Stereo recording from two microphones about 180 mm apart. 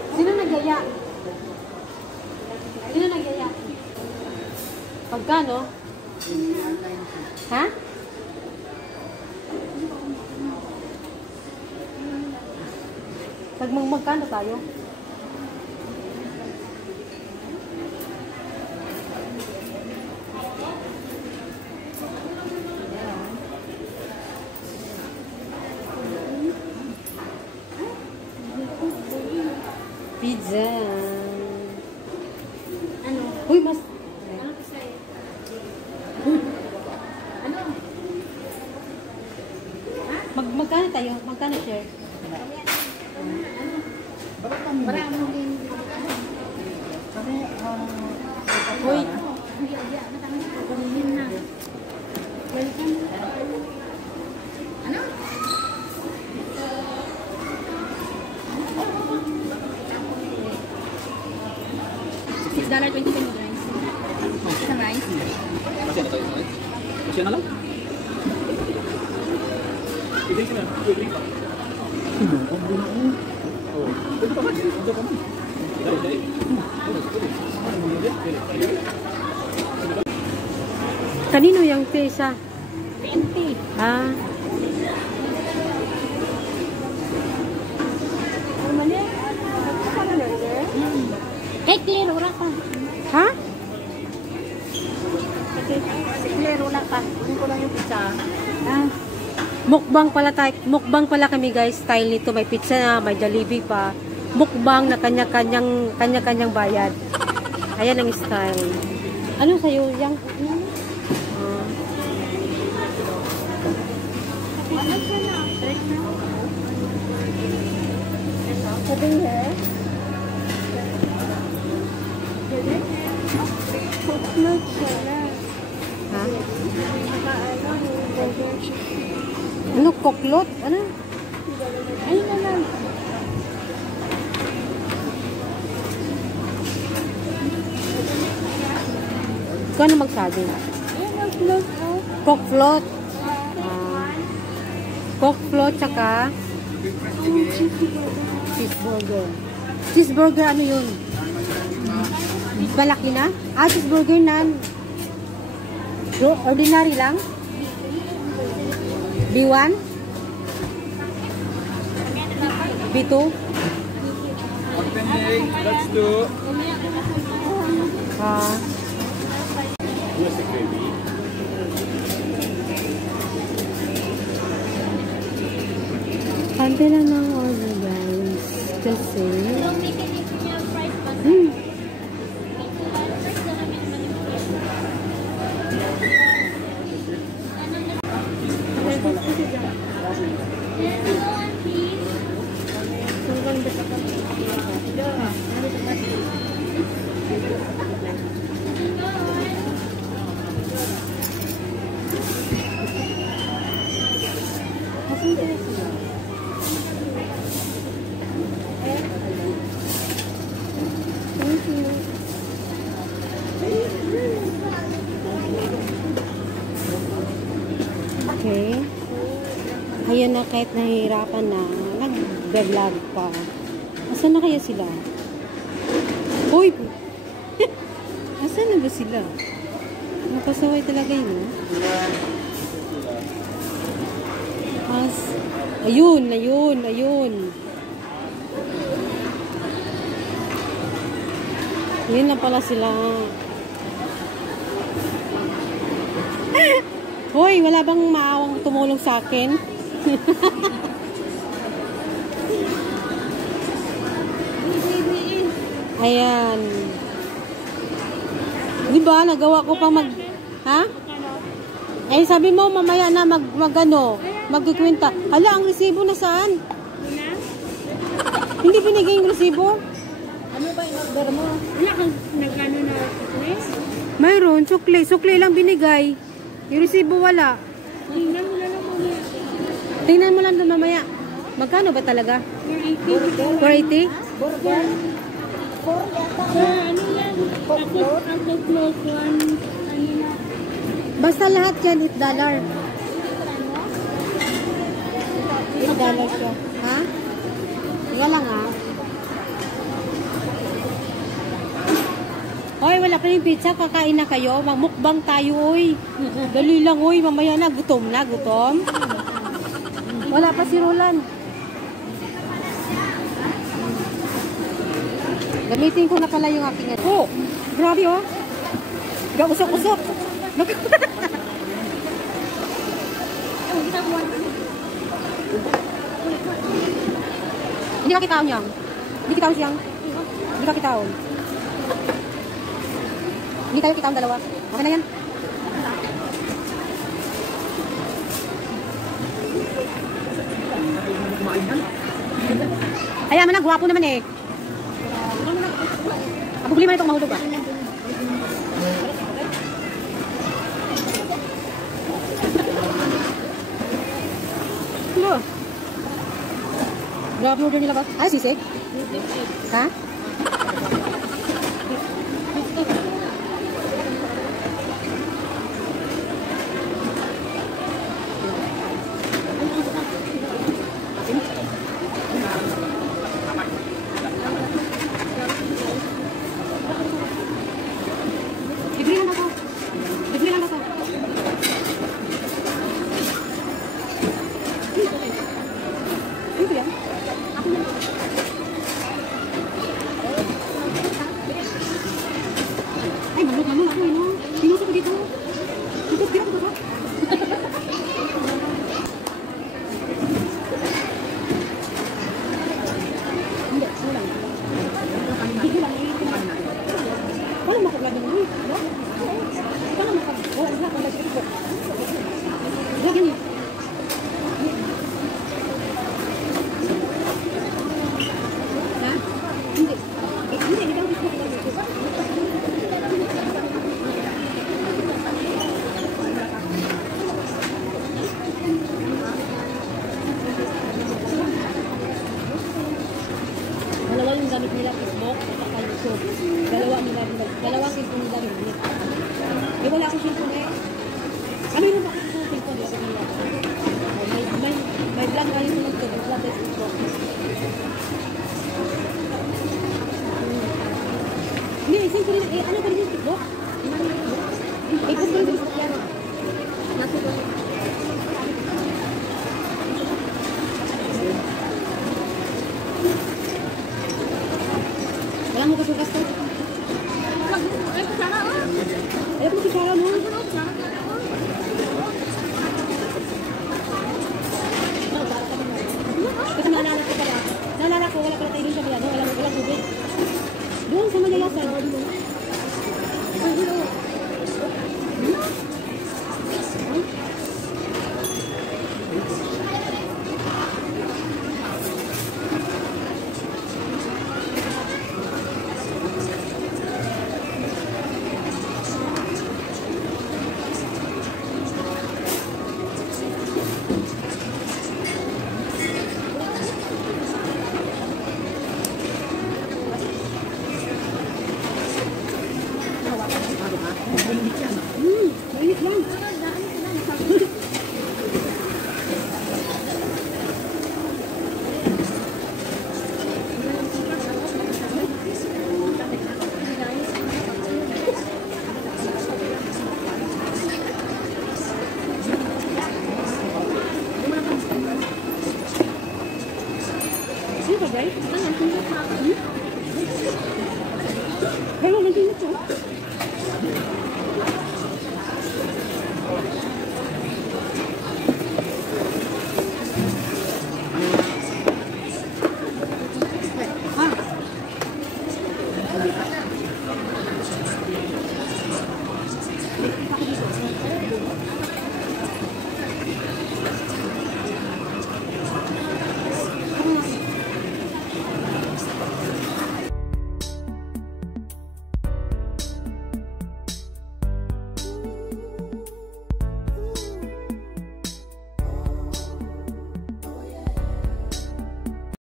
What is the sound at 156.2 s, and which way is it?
Speech, 20° right (ahead or behind).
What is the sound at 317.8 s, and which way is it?
Speech, 15° right (ahead or behind).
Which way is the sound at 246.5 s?
40° right (ahead or behind).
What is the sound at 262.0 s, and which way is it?
Speech, 35° right (ahead or behind).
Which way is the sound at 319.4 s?
10° right (ahead or behind).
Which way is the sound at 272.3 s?
50° left (ahead or behind).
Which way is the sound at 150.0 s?
20° right (ahead or behind).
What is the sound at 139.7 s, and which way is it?
Speech, 5° right (ahead or behind).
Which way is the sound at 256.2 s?
35° right (ahead or behind).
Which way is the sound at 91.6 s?
30° right (ahead or behind).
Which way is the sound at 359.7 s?
20° right (ahead or behind).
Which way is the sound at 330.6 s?
10° right (ahead or behind).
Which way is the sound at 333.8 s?
20° right (ahead or behind).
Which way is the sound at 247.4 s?
40° right (ahead or behind).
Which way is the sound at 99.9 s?
10° right (ahead or behind).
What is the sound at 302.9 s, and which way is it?
Speech, 35° right (ahead or behind).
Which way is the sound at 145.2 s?
10° right (ahead or behind).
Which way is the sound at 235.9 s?
45° right (ahead or behind).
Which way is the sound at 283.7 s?
50° right (ahead or behind).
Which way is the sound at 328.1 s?
Centre (ahead or behind).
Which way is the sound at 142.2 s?
15° left (ahead or behind).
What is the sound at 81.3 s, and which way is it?
A woman's voice, 10° right (ahead or behind).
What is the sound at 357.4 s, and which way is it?
Speech, 25° right (ahead or behind).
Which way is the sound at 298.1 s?
20° right (ahead or behind).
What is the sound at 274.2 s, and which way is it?
Speech, 60° right (ahead or behind).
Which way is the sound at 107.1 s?
Centre (ahead or behind).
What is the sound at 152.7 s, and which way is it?
Speech, 20° right (ahead or behind).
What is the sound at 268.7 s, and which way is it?
Speech, 35° right (ahead or behind).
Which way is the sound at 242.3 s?
40° right (ahead or behind).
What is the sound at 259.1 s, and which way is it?
Speech, 35° right (ahead or behind).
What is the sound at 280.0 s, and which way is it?
A man's voice, 55° right (ahead or behind).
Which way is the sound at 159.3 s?
20° right (ahead or behind).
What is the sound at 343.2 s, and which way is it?
Speech, centre (ahead or behind).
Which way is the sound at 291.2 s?
20° right (ahead or behind).